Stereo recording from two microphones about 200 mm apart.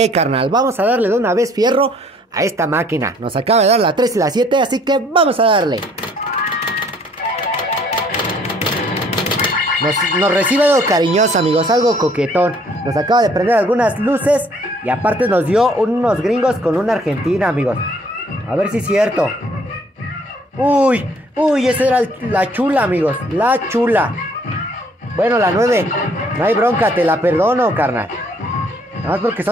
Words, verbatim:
Eh, carnal, vamos a darle de una vez fierro a esta máquina. Nos acaba de dar la tres y la siete, así que vamos a darle. Nos, nos recibe algo cariñoso, amigos, algo coquetón. Nos acaba de prender algunas luces y aparte nos dio unos gringos con una argentina, amigos. A ver si es cierto. Uy, uy, esa era el, la chula, amigos, la chula. Bueno, la nueve, no hay bronca, te la perdono, carnal. Nada más porque son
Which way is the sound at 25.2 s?
15° right (ahead or behind).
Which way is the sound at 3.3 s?
30° right (ahead or behind).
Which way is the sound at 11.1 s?
30° right (ahead or behind).